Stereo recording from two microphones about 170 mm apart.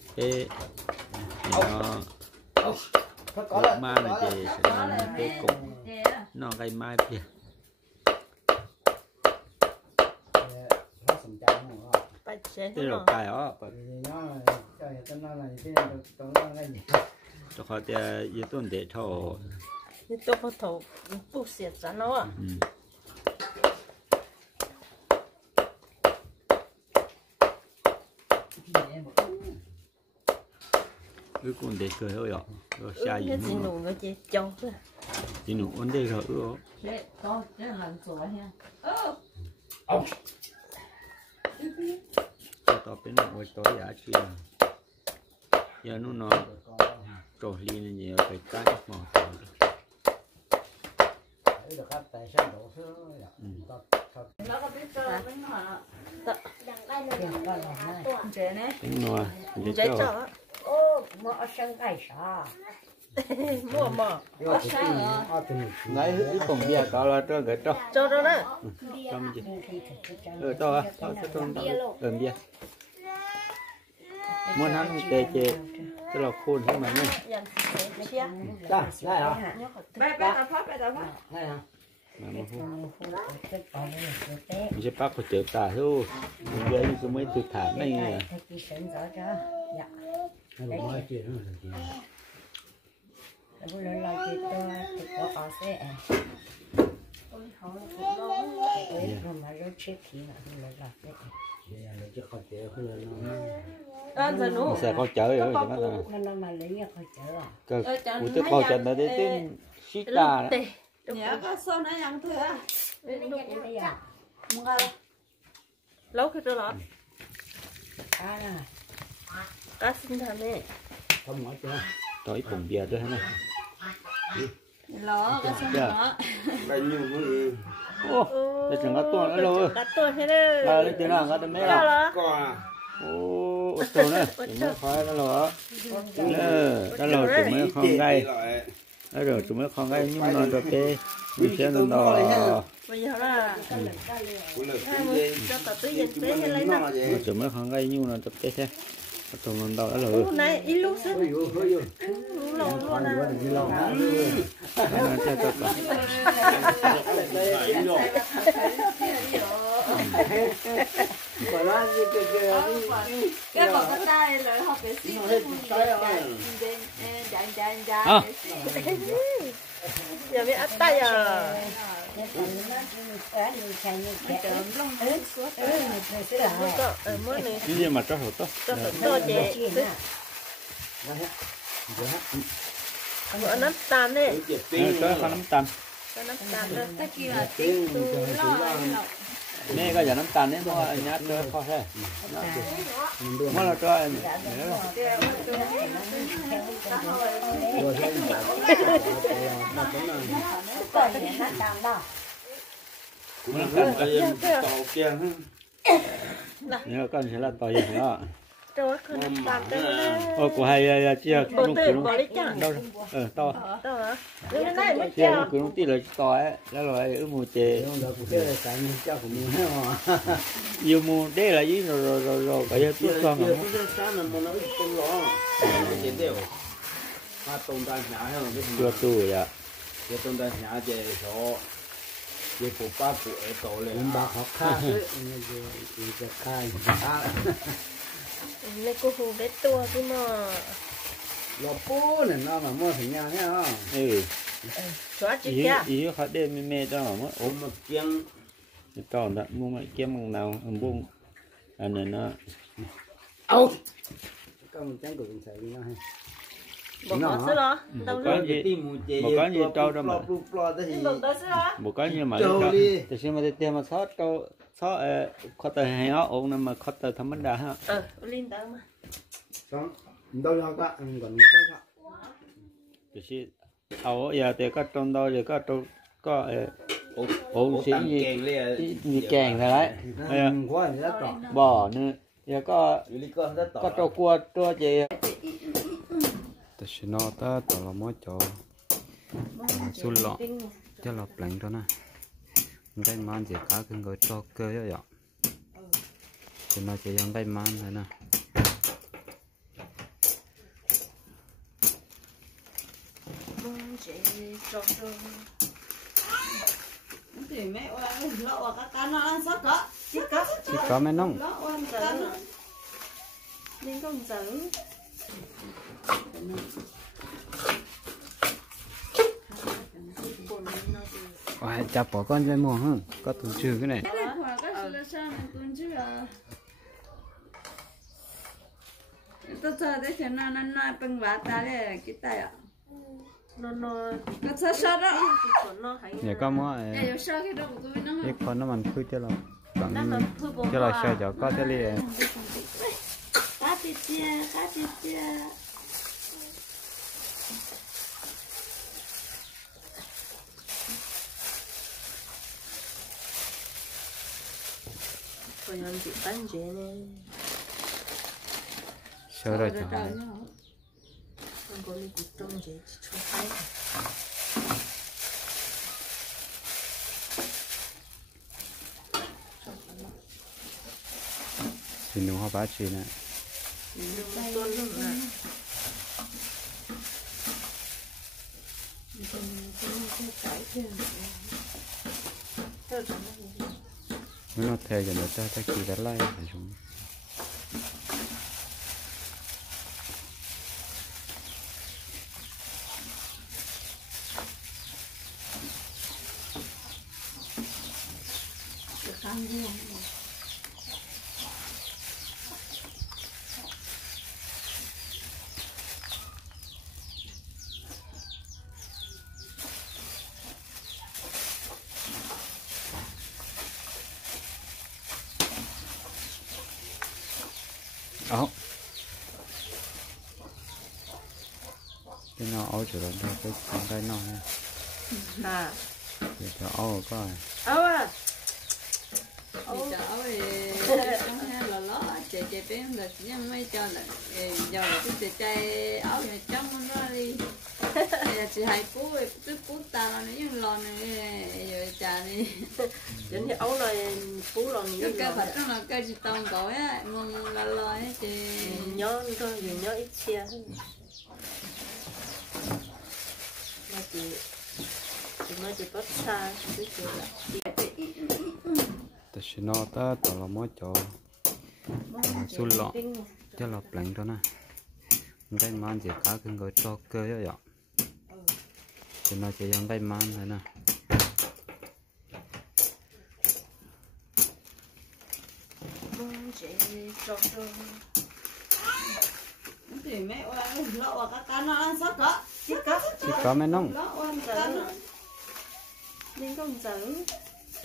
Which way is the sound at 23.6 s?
10° right (ahead or behind).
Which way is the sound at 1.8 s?
5° left (ahead or behind).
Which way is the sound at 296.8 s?
5° left (ahead or behind).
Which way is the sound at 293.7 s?
5° left (ahead or behind).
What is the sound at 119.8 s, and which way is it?
Speech, 15° left (ahead or behind).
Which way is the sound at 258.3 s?
10° right (ahead or behind).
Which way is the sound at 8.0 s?
5° right (ahead or behind).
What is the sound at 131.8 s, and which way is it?
Speech, 5° left (ahead or behind).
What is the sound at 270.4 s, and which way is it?
Speech, 20° left (ahead or behind).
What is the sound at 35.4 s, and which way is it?
Speech, centre (ahead or behind).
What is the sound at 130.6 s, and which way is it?
Speech, 15° right (ahead or behind).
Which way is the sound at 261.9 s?
5° right (ahead or behind).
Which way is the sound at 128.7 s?
10° right (ahead or behind).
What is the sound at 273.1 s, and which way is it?
Speech, 5° right (ahead or behind).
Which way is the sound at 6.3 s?
Centre (ahead or behind).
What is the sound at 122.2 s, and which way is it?
Speech, 5° right (ahead or behind).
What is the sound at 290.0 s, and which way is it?
Speech, centre (ahead or behind).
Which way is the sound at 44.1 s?
15° right (ahead or behind).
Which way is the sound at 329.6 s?
65° left (ahead or behind).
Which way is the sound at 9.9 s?
30° right (ahead or behind).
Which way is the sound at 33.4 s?
15° left (ahead or behind).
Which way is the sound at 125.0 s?
50° right (ahead or behind).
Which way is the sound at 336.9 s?
65° left (ahead or behind).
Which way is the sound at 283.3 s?
25° left (ahead or behind).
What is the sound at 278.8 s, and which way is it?
Speech, 10° left (ahead or behind).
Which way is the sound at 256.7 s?
Centre (ahead or behind).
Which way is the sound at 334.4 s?
65° left (ahead or behind).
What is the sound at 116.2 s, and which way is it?
Speech, 10° left (ahead or behind).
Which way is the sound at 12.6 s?
25° left (ahead or behind).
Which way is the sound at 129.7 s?
30° left (ahead or behind).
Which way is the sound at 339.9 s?
Centre (ahead or behind).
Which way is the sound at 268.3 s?
15° left (ahead or behind).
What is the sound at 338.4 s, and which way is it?
Speech, 15° right (ahead or behind).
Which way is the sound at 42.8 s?
15° left (ahead or behind).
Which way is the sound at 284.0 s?
10° left (ahead or behind).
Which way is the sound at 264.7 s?
10° right (ahead or behind).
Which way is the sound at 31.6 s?
5° left (ahead or behind).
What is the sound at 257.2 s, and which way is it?
Speech, 10° left (ahead or behind).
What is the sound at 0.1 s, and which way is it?
Typing, centre (ahead or behind).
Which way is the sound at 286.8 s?
Centre (ahead or behind).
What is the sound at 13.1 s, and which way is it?
Speech, 5° left (ahead or behind).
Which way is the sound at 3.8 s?
Centre (ahead or behind).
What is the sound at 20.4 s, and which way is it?
Speech, 10° left (ahead or behind).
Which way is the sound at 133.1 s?
10° right (ahead or behind).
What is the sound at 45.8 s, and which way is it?
Speech, 5° left (ahead or behind).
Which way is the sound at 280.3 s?
5° right (ahead or behind).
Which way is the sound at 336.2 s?
5° right (ahead or behind).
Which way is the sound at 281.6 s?
10° left (ahead or behind).